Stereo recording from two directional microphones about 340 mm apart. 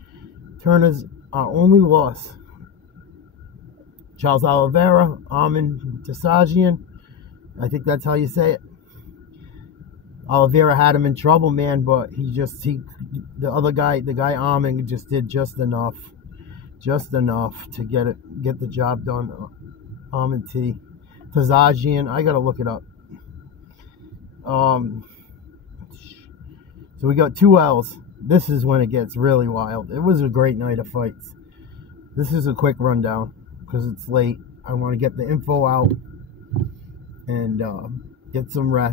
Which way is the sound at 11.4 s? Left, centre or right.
Right.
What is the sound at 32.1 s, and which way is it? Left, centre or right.
Speech, right.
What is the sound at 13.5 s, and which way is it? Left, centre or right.
Speech, right.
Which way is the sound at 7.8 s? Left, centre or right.
Right.